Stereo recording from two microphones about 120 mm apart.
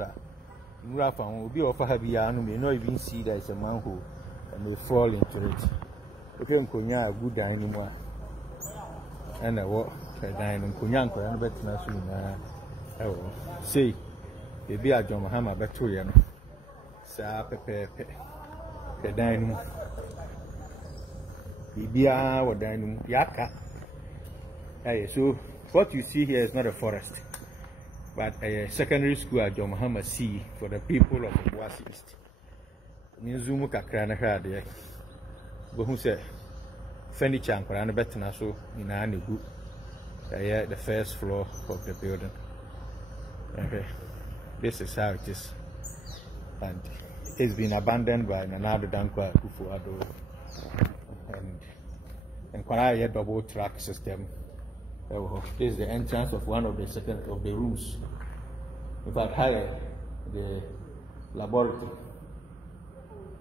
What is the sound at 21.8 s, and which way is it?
Speech, 25° right (ahead or behind).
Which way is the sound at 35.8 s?
Centre (ahead or behind).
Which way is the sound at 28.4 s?
15° right (ahead or behind).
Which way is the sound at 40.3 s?
Centre (ahead or behind).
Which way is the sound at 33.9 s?
Centre (ahead or behind).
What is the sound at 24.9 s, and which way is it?
Speech, 20° right (ahead or behind).